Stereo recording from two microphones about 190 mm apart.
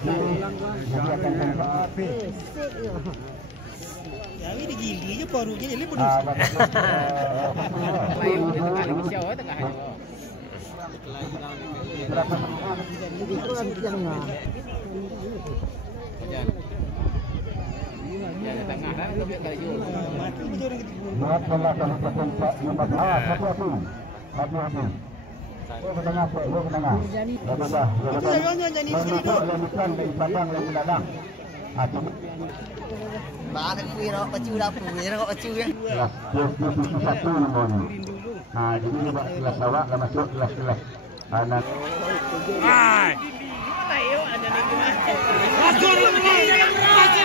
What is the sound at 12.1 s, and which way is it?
A man's voice, 25° right (ahead or behind).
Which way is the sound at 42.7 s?
35° left (ahead or behind).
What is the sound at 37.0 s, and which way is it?
A man's voice, 25° right (ahead or behind).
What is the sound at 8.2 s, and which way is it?
A man's voice, 20° right (ahead or behind).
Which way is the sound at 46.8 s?
65° right (ahead or behind).